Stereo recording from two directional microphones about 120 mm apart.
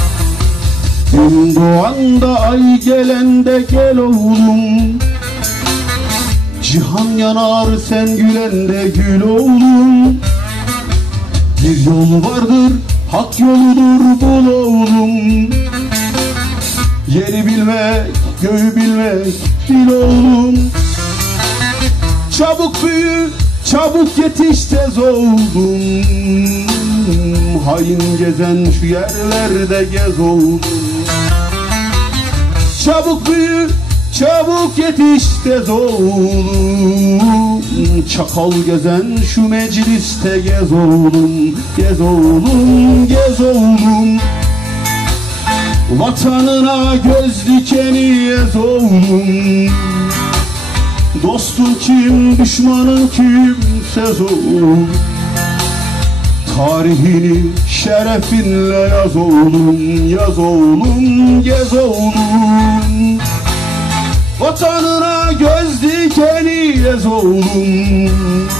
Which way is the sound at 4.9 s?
Centre (ahead or behind).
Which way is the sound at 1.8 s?
5° right (ahead or behind).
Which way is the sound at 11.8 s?
Centre (ahead or behind).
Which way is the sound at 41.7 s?
Centre (ahead or behind).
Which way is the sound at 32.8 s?
Centre (ahead or behind).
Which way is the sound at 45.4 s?
Centre (ahead or behind).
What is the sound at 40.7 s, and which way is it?
Music, 15° right (ahead or behind).